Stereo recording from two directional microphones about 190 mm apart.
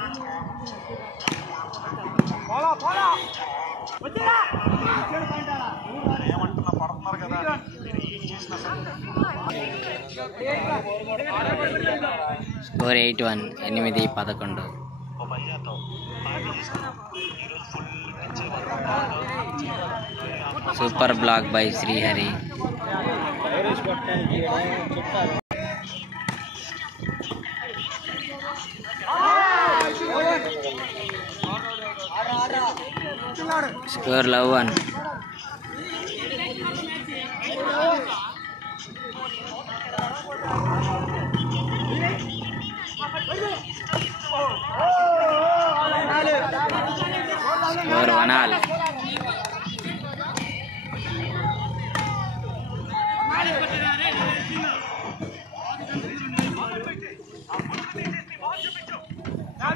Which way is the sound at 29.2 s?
5° right (ahead or behind).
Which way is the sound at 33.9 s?
15° right (ahead or behind).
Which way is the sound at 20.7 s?
15° right (ahead or behind).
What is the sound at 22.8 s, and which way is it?
Speech, 20° right (ahead or behind).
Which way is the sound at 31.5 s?
20° left (ahead or behind).